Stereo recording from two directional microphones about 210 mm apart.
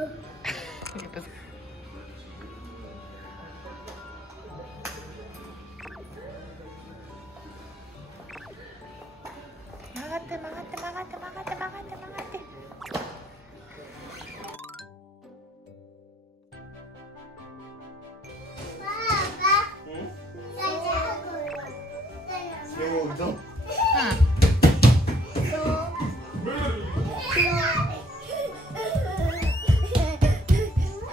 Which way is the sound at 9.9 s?
10° right (ahead or behind).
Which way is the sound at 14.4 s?
10° left (ahead or behind).